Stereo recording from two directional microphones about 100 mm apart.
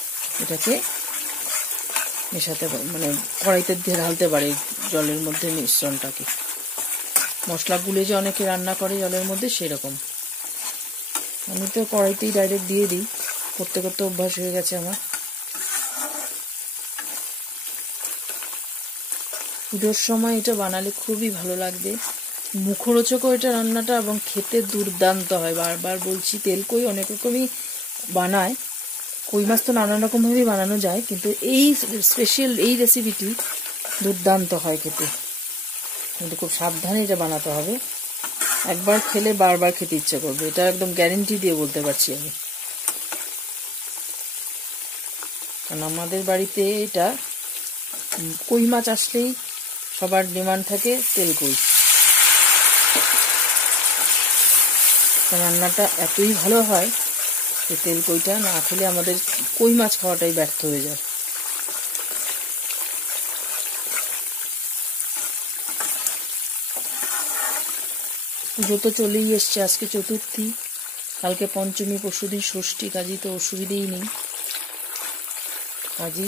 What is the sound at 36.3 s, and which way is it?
Frying, 35° right (ahead or behind).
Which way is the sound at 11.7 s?
15° right (ahead or behind).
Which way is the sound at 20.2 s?
25° right (ahead or behind).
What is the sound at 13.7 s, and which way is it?
Speech, 30° right (ahead or behind).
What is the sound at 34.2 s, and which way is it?
Frying, 35° right (ahead or behind).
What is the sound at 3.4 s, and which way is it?
Speech, 20° right (ahead or behind).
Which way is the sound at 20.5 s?
10° right (ahead or behind).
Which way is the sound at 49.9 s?
20° right (ahead or behind).